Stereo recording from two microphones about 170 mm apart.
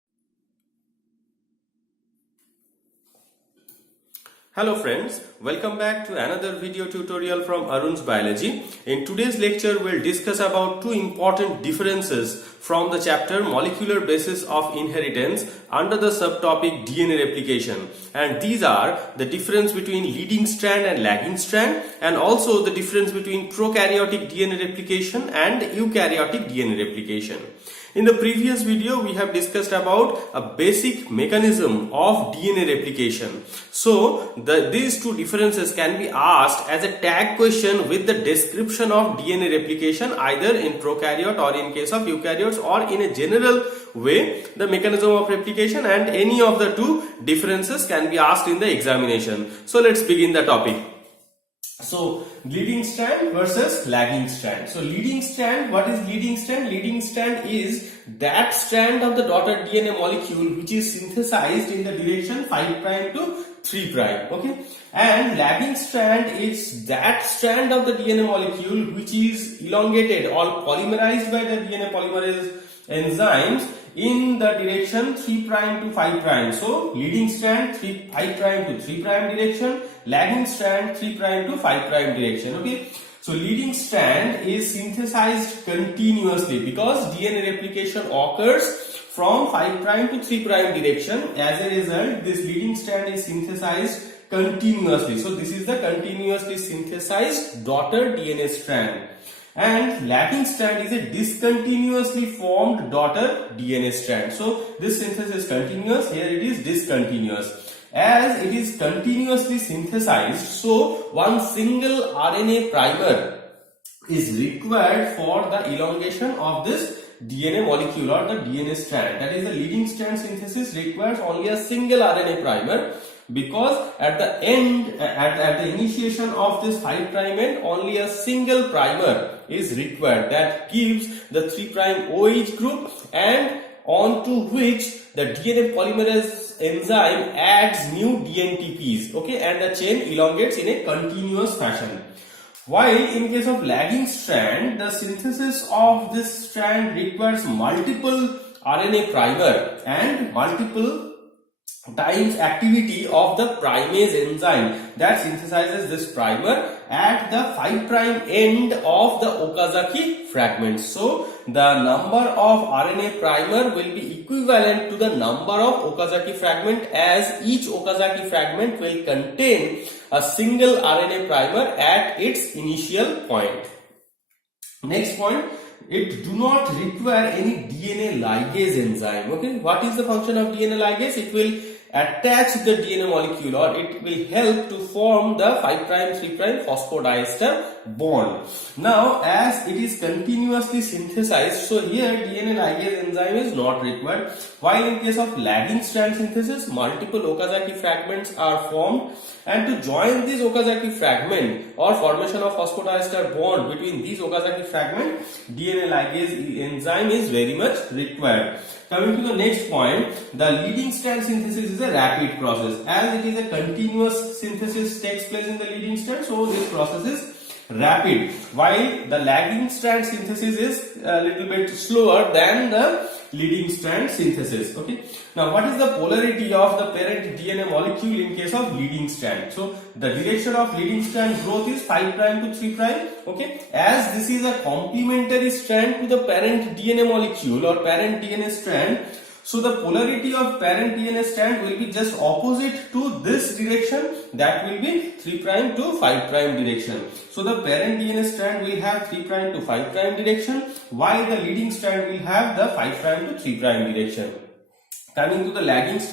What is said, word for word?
Hello friends, welcome back to another video tutorial from Arun's Biology. In today's lecture, we'll discuss about two important differences from the chapter Molecular Basis of Inheritance under the subtopic D N A replication. And these are the difference between leading strand and lagging strand, and also the difference between prokaryotic D N A replication and eukaryotic D N A replication. In the previous video, we have discussed about a basic mechanism of D N A replication. So, the, these two differences can be asked as a tag question with the description of D N A replication either in prokaryote or in case of eukaryotes, or in a general way the mechanism of replication, and any of the two differences can be asked in the examination. So, let's begin the topic. So, leading strand versus lagging strand. So, leading strand, what is leading strand? Leading strand is that strand of the daughter D N A molecule which is synthesized in the direction five prime to three prime. Okay, and lagging strand is that strand of the D N A molecule which is elongated or polymerized by the D N A polymerase enzymes in the direction three prime to five prime. So, leading strand three, five prime to three prime direction, lagging strand three prime to five prime direction. Okay, so leading strand is synthesized continuously because D N A replication occurs from five prime to three prime direction. As a result, this leading strand is synthesized continuously. So, this is the continuously synthesized daughter D N A strand. And lagging strand is a discontinuously formed daughter D N A strand. So, this synthesis is continuous, here it is discontinuous. As it is continuously synthesized, so one single R N A primer is required for the elongation of this D N A molecule or the D N A strand. That is, the leading strand synthesis requires only a single R N A primer, because at the end, at, at the initiation of this five prime end, only a single primer is required that gives the three prime OH group, and onto which the D N A polymerase enzyme adds new D N T Ps. Okay, and the chain elongates in a continuous fashion. While in case of lagging strand, the synthesis of this strand requires multiple R N A primer and multiple times activity of the primase enzyme that synthesizes this primer at the five prime end of the Okazaki fragments. So, the number of R N A primer will be equivalent to the number of Okazaki fragment, as each Okazaki fragment will contain a single R N A primer at its initial point. Next point, it do not require any D N A ligase enzyme. Okay, what is the function of D N A ligase? It will attach the D N A molecule, or it will help to form the five prime three prime phosphodiester bond. Now, as it is continuously synthesized, so here D N A ligase enzyme is not required. While in case of lagging strand synthesis, multiple Okazaki fragments are formed, and to join this Okazaki fragment or formation of phosphodiester bond between these Okazaki fragment, D N A ligase enzyme is very much required. Coming to the next point, the leading strand synthesis is a rapid process. As it is a continuous synthesis takes place in the leading strand, so this process is rapid, while the lagging strand synthesis is a little bit slower than the leading strand synthesis. Okay. Now, what is the polarity of the parent D N A molecule in case of leading strand? So, the direction of leading strand growth is five prime to three prime. Okay, as this is a complementary strand to the parent D N A molecule or parent D N A strand, so the polarity of parent D N A strand will be just opposite to this direction, that will be three prime to five prime direction. So, the parent D N A strand will have three prime to five prime direction, while the leading strand will have the five prime to three prime direction. Coming to the lagging strand,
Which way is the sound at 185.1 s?
35° left (ahead or behind).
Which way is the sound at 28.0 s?
Centre (ahead or behind).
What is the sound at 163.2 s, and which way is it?
A man's voice, 35° left (ahead or behind).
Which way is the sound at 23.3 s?
Centre (ahead or behind).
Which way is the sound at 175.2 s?
30° left (ahead or behind).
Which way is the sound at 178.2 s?
40° left (ahead or behind).